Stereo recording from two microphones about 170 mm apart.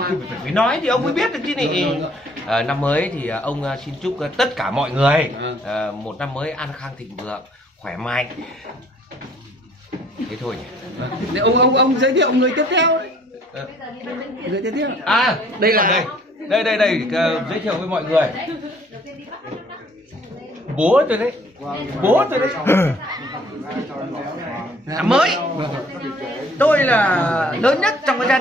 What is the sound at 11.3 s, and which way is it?
A man's voice, 90° right.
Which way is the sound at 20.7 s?
10° right (ahead or behind).